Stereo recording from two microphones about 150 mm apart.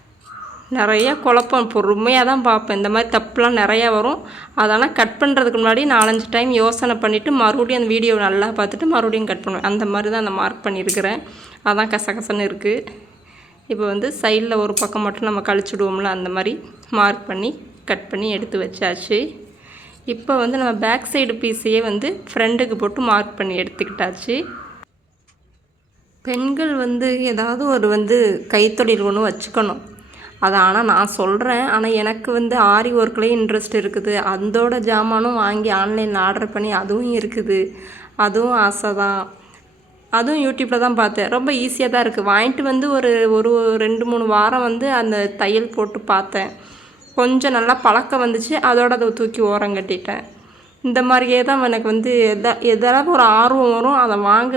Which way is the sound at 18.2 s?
5° right (ahead or behind).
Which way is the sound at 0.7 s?
10° right (ahead or behind).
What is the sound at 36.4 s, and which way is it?
A woman's voice, 15° right (ahead or behind).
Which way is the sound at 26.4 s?
10° right (ahead or behind).